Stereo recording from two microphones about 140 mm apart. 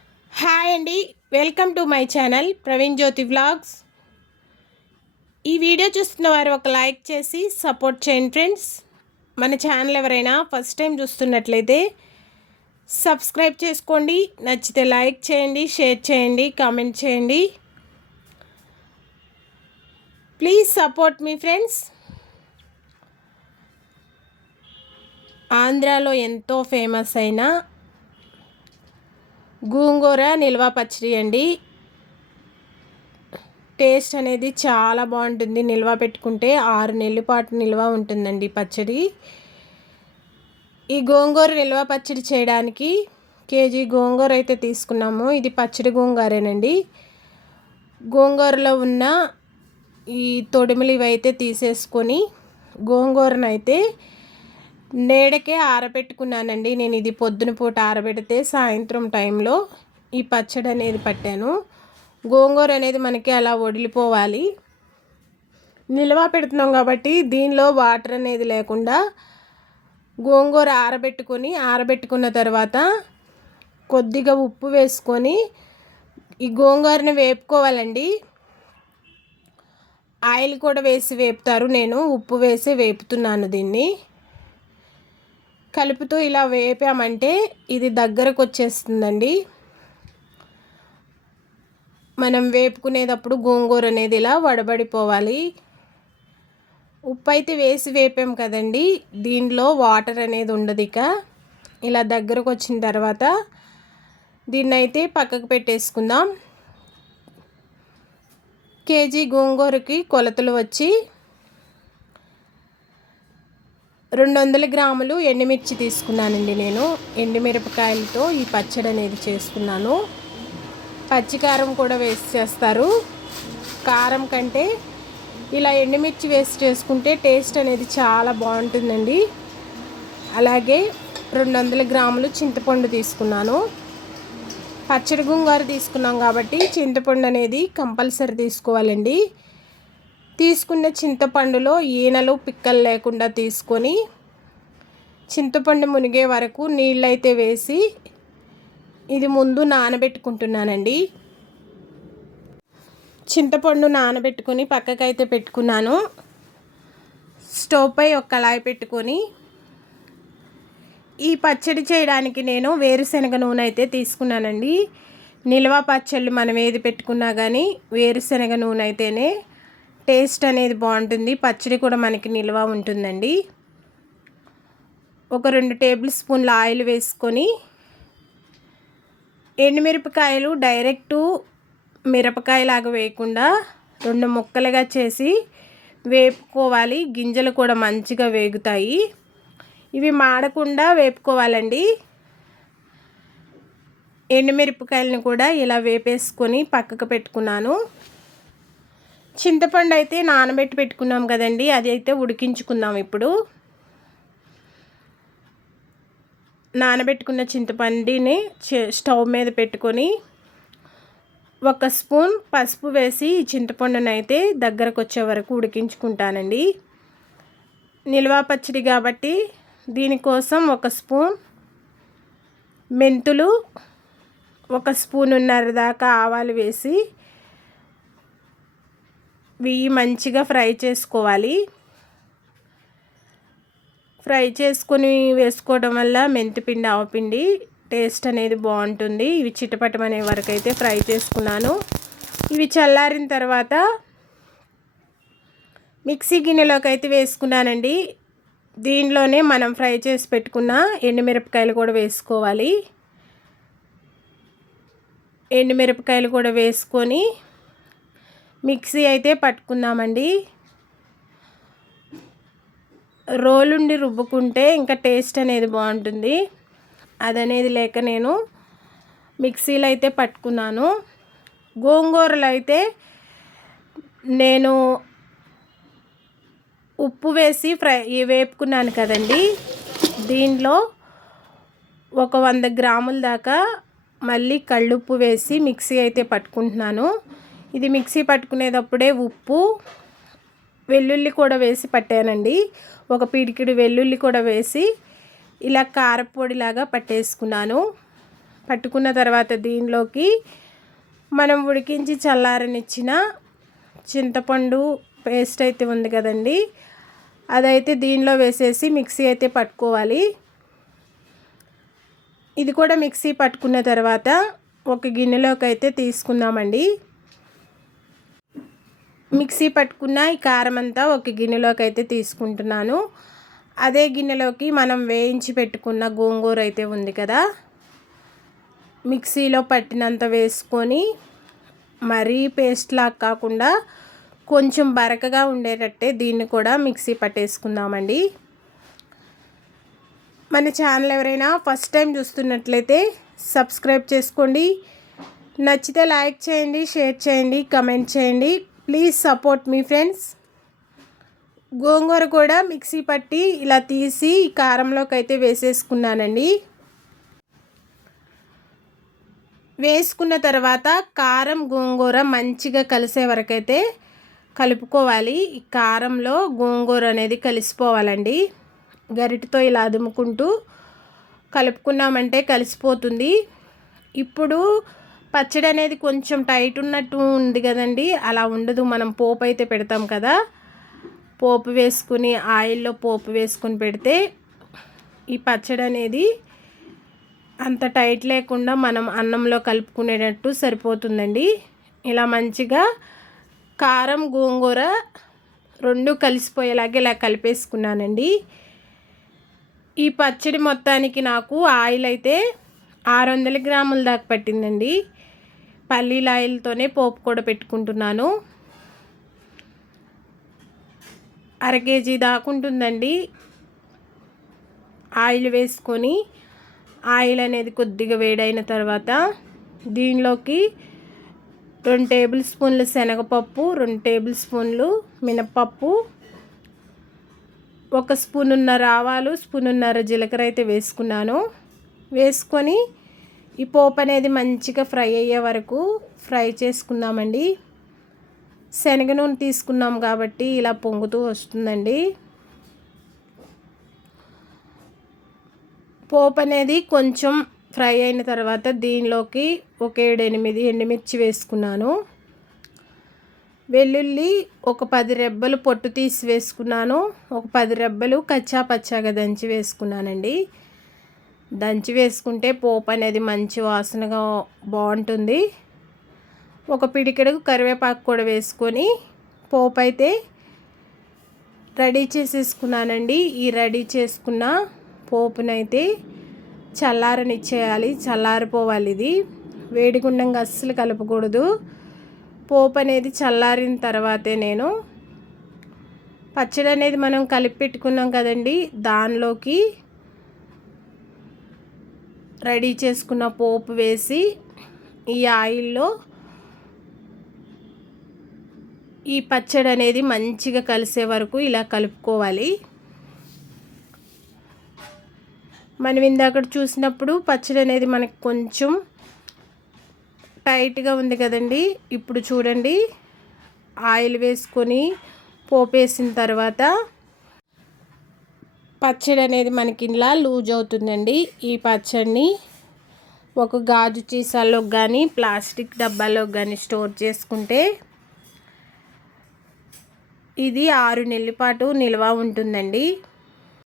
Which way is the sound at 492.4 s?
20° left (ahead or behind).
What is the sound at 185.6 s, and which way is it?
Speech, 15° left (ahead or behind).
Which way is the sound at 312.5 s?
15° left (ahead or behind).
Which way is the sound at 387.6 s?
15° left (ahead or behind).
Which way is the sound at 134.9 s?
30° left (ahead or behind).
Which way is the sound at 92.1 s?
25° left (ahead or behind).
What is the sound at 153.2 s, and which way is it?
Speech, 40° left (ahead or behind).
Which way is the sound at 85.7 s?
30° left (ahead or behind).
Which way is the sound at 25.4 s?
45° left (ahead or behind).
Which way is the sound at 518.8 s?
40° left (ahead or behind).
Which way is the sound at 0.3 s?
50° left (ahead or behind).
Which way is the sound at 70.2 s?
25° left (ahead or behind).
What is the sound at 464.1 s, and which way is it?
Speech, 20° left (ahead or behind).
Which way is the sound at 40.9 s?
30° left (ahead or behind).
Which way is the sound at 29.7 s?
30° left (ahead or behind).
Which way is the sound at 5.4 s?
45° left (ahead or behind).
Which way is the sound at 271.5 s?
10° left (ahead or behind).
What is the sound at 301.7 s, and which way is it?
Speech, 15° left (ahead or behind).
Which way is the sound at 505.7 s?
15° left (ahead or behind).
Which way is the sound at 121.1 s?
30° left (ahead or behind).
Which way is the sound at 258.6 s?
15° left (ahead or behind).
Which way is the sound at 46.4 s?
30° left (ahead or behind).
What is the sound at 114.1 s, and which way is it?
A woman's voice, 30° left (ahead or behind).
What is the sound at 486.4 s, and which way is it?
Speech, 20° left (ahead or behind).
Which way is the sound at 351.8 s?
20° left (ahead or behind).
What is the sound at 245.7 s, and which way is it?
Speech, 15° left (ahead or behind).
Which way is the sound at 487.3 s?
20° left (ahead or behind).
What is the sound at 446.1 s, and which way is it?
A woman's voice, 15° left (ahead or behind).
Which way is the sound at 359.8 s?
25° left (ahead or behind).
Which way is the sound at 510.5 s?
20° left (ahead or behind).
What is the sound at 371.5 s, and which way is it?
A woman's voice, 15° left (ahead or behind).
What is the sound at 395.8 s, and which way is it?
A woman's voice, 15° left (ahead or behind).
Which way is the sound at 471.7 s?
25° left (ahead or behind).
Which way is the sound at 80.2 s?
30° left (ahead or behind).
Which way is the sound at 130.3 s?
30° left (ahead or behind).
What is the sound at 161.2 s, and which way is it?
A woman's voice, 20° left (ahead or behind).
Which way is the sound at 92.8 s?
30° left (ahead or behind).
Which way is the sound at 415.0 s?
15° left (ahead or behind).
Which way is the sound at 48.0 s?
25° left (ahead or behind).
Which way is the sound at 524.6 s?
15° left (ahead or behind).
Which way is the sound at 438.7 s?
20° left (ahead or behind).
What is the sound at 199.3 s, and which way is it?
Speech, 10° left (ahead or behind).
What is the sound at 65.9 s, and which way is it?
Speech, 30° left (ahead or behind).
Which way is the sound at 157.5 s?
20° left (ahead or behind).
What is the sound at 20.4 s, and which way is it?
Speech, 45° left (ahead or behind).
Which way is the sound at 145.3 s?
25° left (ahead or behind).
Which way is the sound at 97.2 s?
30° left (ahead or behind).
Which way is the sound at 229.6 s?
15° left (ahead or behind).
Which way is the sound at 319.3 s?
20° left (ahead or behind).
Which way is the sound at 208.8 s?
10° left (ahead or behind).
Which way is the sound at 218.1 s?
10° left (ahead or behind).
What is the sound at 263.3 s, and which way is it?
Speech, 15° left (ahead or behind).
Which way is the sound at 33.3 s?
30° left (ahead or behind).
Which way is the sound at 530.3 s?
20° left (ahead or behind).